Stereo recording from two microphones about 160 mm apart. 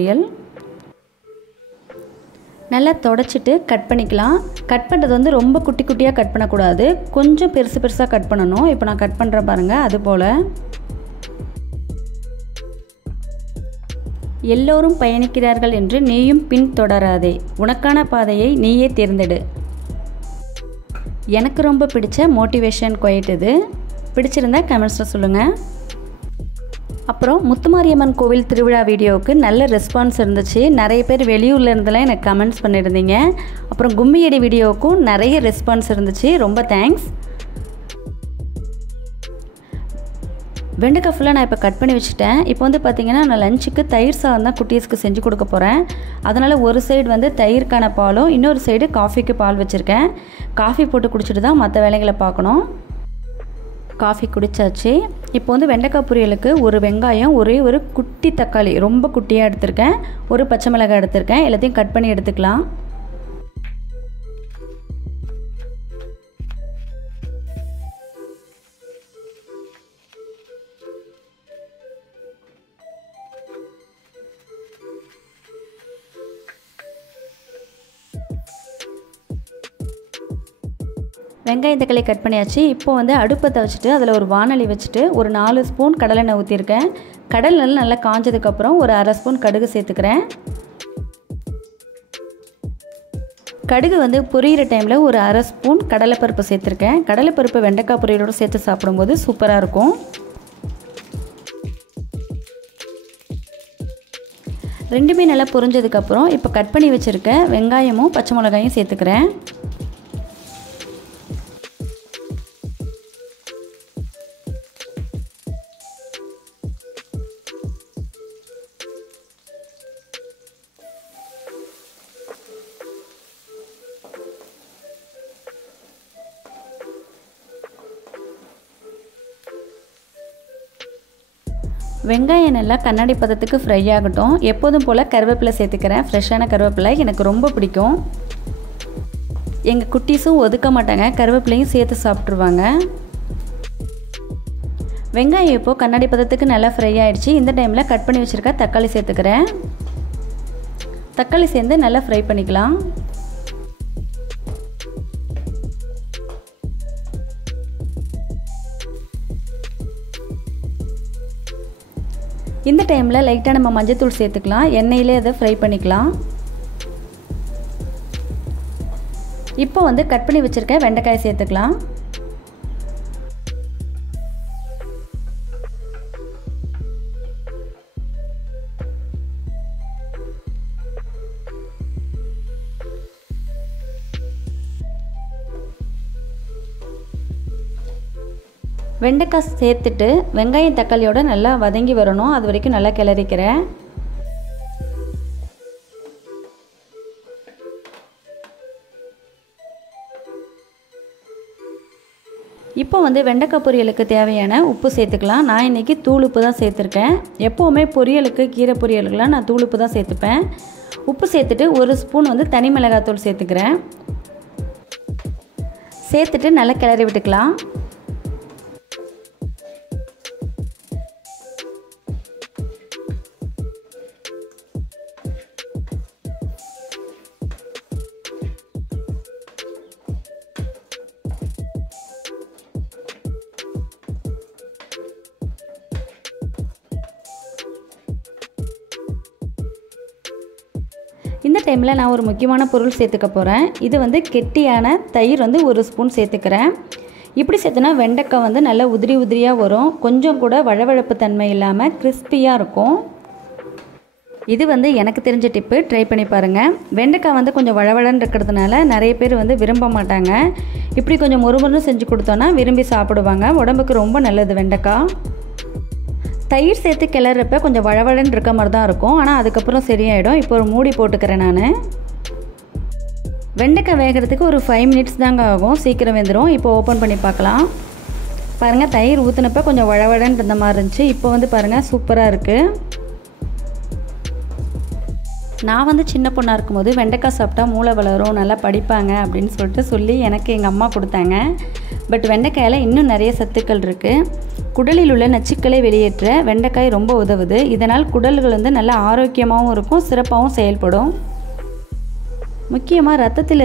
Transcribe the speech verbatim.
நல்லா தொடச்சிட்டு கட் பண்ணிக்கலாம். கட் பண்ணுறது வந்து ரொம்ப குட்டி குட்டியாக கட் பண்ணக்கூடாது, கொஞ்சம் பெருசு பெருசாக கட் பண்ணணும். இப்போ நான் கட் பண்ணுறேன் பாருங்கள். அதுபோல் எல்லோரும் பயணிக்கிறார்கள் என்று நீயும் பின் தொடராதே, உனக்கான பாதையை நீயே தேர்ந்தெடு. எனக்கு ரொம்ப பிடிச்ச மோட்டிவேஷன் குவைட் இது. பிடிச்சிருந்தா கமெண்ட்ஸில் சொல்லுங்கள். அப்புறம் முத்துமாரியம்மன் கோவில் திருவிழா வீடியோவுக்கு நல்ல ரெஸ்பான்ஸ் இருந்துச்சு. நிறைய பேர் வெளியூரில் இருந்தெல்லாம் எனக்கு கமெண்ட்ஸ் பண்ணியிருந்தீங்க. அப்புறம் கும்மியடி வீடியோவுக்கும் நிறைய ரெஸ்பான்ஸ் இருந்துச்சு. ரொம்ப தேங்க்ஸ். வெண்டைக்காய் ஃபுல்லாக நான் இப்போ கட் பண்ணி வச்சுட்டேன். இப்போ வந்து பார்த்திங்கன்னா நான் லஞ்சுக்கு தயிர் சாதம் தான் குட்டீஸ்க்கு செஞ்சு கொடுக்க போகிறேன். அதனால் ஒரு சைடு வந்து தயிர்க்கான பாலும் இன்னொரு சைடு காஃபிக்கு பால் வச்சுருக்கேன். காஃபி போட்டு குடிச்சிட்டு தான் மற்ற வேலைகளை பார்க்கணும். காஃபி குடித்தாச்சு. இப்போ வந்து வெண்டைக்காய் பொரியலுக்கு ஒரு வெங்காயம், ஒரே ஒரு குட்டி தக்காளி, ரொம்ப குட்டியாக எடுத்திருக்கேன், ஒரு பச்சை மிளகாய் எடுத்திருக்கேன். எல்லாத்தையும் கட் பண்ணி எடுத்துக்கலாம். வெங்காயம் தக்காளி கட் பண்ணியாச்சு. இப்போ வந்து அடுப்பத்தை வச்சுட்டு அதில் ஒரு வானொலி வச்சுட்டு ஒரு நாலு ஸ்பூன் கடலெண்ணெய் ஊற்றிருக்கேன். கடலெண்ணெய் நல்லா காஞ்சதுக்கப்புறம் ஒரு அரை ஸ்பூன் கடுகு சேர்த்துக்கிறேன். கடுகு வந்து பொரியிற டைமில் ஒரு அரை ஸ்பூன் கடலைப்பருப்பு சேர்த்துருக்கேன். கடலைப்பருப்பு வெண்டைக்காய் பொரியலோடு சேர்த்து சாப்பிடும்போது சூப்பராக இருக்கும். ரெண்டுமே நல்லா பொரிஞ்சதுக்கப்புறம் இப்போ கட் பண்ணி வச்சுருக்க வெங்காயமும் பச்சை மிளகாயும் சேர்த்துக்கிறேன். வெங்காயம் நல்லா கண்ணாடி பதத்துக்கு ஃப்ரை ஆகட்டும். எப்போதும் போல் கருவேப்பிலை சேர்த்துக்கிறேன். ஃப்ரெஷ்ஷான கருவேப்பிலை எனக்கு ரொம்ப பிடிக்கும். எங்கள் குட்டீஸும் ஒதுக்க மாட்டாங்க, கருவேப்பிலையும் சேர்த்து சாப்பிட்ருவாங்க. வெங்காயம் இப்போது கண்ணாடி பதத்துக்கு நல்லா ஃப்ரை ஆகிடுச்சு. இந்த டைமில் கட் பண்ணி வச்சுருக்க தக்காளி சேர்த்துக்கிறேன். தக்காளி சேர்ந்து நல்லா ஃப்ரை பண்ணிக்கலாம். இந்த டைமில் லைட்டாக நம்ம மஞ்சத்தூள் சேர்த்துக்கலாம். எண்ணெயிலே அதை ஃப்ரை பண்ணிக்கலாம். இப்போ வந்து கட் பண்ணி வச்சிருக்க வெண்டைக்காய் சேர்த்துக்கலாம். வெண்டைக்காய் சேர்த்துட்டு வெங்காயம் தக்காளியோட நல்லா வதங்கி வரணும். அது வரைக்கும் நல்லா கிளறிக்கிறேன். இப்போ வந்து வெண்டைக்காய் பொரியலுக்கு தேவையான உப்பு சேர்த்துக்கலாம். நான் இன்றைக்கி தூள் உப்பு தான் சேர்த்துருக்கேன். எப்போவுமே பொரியலுக்கு கீரை பொரியலுக்கெலாம் நான் தூள் உப்பு தான் சேர்த்துப்பேன். உப்பு சேர்த்துட்டு ஒரு ஸ்பூன் வந்து தனி மிளகாத்தூள் சேர்த்துக்கிறேன். சேர்த்துட்டு நல்லா கிளறி விட்டுக்கலாம். இந்த டைமில் நான் ஒரு முக்கியமான பொருள் சேர்த்துக்க போகிறேன். இது வந்து கெட்டியான தயிர் வந்து ஒரு ஸ்பூன் சேர்த்துக்கிறேன். இப்படி சேர்த்துனா வெண்டைக்காய் வந்து நல்லா உதிரி உதிரியாக வரும். கொஞ்சம் கூட வழவழப்பு தன்மை இல்லாமல் கிறிஸ்பியாக இருக்கும். இது வந்து எனக்கு தெரிஞ்ச டிப்பு, ட்ரை பண்ணி பாருங்கள். வெண்டைக்காய் வந்து கொஞ்சம் வழவழன்னு இருக்கிறதுனால நிறைய பேர் வந்து விரும்ப மாட்டாங்க. இப்படி கொஞ்சம் மொறுமொறுன்னு செஞ்சு கொடுத்தோன்னா விரும்பி சாப்பிடுவாங்க. உடம்புக்கு ரொம்ப நல்லது வெண்டைக்காய். தயிர் சேர்த்து கிளறப்ப கொஞ்சம் வழவழன்னு இருக்க மாதிரி தான் இருக்கும். ஆனால் அதுக்கப்புறம் சரியாயிடும். இப்போ ஒரு மூடி போட்டுக்கிறேன். நான் வெண்டைக்காய் வேகிறதுக்கு ஒரு ஃபைவ் மினிட்ஸ் தாங்க ஆகும். சீக்கிரம் வெந்துடும். இப்போ ஓப்பன் பண்ணி பார்க்கலாம். பாருங்கள், தயிர் ஊற்றினப்ப கொஞ்சம் வழவழன்னு இருந்த மாதிரி இருந்துச்சு. இப்போ வந்து பாருங்கள் சூப்பராக இருக்குது. நான் வந்து சின்ன பொண்ணாக இருக்கும்போது வெண்டைக்காய் சாப்பிட்டா மூளை வளரும், நல்லா படிப்பாங்க அப்படின்னு சொல்லிட்டு சொல்லி எனக்கு எங்கள் அம்மா கொடுத்தாங்க. பட் வெண்டைக்காயில் இன்னும் நிறைய சத்துக்கள் இருக்குது. குடலில் உள்ள நச்சுக்களை வெளியேற்ற வெண்டைக்காய் ரொம்ப உதவுது. இதனால் குடல்கள் வந்து நல்லா ஆரோக்கியமாகவும் இருக்கும், சிறப்பாகவும் செயல்படும். முக்கியமாக ரத்தத்தில்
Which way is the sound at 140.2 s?
50° right (ahead or behind).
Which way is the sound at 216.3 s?
50° right (ahead or behind).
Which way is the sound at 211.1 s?
45° right (ahead or behind).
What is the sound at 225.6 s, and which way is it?
Music, centre (ahead or behind).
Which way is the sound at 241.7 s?
50° right (ahead or behind).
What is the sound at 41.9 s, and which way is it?
A woman's voice, 55° right (ahead or behind).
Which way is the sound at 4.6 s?
55° right (ahead or behind).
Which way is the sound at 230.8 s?
Centre (ahead or behind).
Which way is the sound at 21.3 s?
55° right (ahead or behind).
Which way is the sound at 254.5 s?
55° right (ahead or behind).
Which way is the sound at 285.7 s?
55° right (ahead or behind).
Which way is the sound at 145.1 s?
55° right (ahead or behind).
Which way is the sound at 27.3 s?
55° right (ahead or behind).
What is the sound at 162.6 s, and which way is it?
A woman's voice, 50° right (ahead or behind).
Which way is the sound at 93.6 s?
60° right (ahead or behind).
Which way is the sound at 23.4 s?
50° right (ahead or behind).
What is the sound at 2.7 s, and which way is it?
A woman's voice, 55° right (ahead or behind).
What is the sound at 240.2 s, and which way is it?
Music, centre (ahead or behind).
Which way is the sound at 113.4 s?
Centre (ahead or behind).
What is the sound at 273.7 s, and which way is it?
A woman's voice, 55° right (ahead or behind).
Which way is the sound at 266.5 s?
50° right (ahead or behind).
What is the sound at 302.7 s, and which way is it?
A woman's voice, 50° right (ahead or behind).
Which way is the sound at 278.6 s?
55° right (ahead or behind).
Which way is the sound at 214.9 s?
5° right (ahead or behind).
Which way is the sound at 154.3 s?
Centre (ahead or behind).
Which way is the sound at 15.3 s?
70° right (ahead or behind).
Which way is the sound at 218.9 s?
Centre (ahead or behind).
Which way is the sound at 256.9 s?
55° right (ahead or behind).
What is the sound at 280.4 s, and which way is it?
A woman's voice, 55° right (ahead or behind).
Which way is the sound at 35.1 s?
60° right (ahead or behind).